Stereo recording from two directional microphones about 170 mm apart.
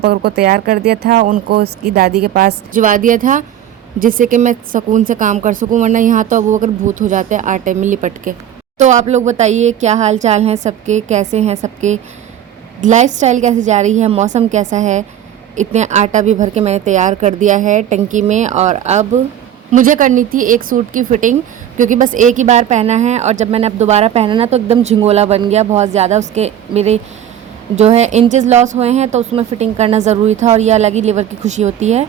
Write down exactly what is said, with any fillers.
पकड़ को तैयार कर दिया था, उनको उसकी दादी के पास भिजवा दिया था जिससे कि मैं सुकून से काम कर सकूं, वरना यहाँ तो अब वो अगर भूत हो जाते हैं आटे में लिपट के। तो आप लोग बताइए क्या हाल चाल हैं सबके, कैसे हैं सबके, लाइफस्टाइल कैसे जा रही है, मौसम कैसा है। इतने आटा भी भर के मैंने तैयार कर दिया है टंकी में। और अब मुझे करनी थी एक सूट की फ़िटिंग, क्योंकि बस एक ही बार पहना है और जब मैंने अब दोबारा पहना ना तो एकदम झिंगोला बन गया बहुत ज़्यादा। उसके मेरे जो है इंचेस लॉस हुए हैं तो उसमें फ़िटिंग करना ज़रूरी था और यह अलग ही लेवल की खुशी होती है।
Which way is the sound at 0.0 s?
70° right (ahead or behind).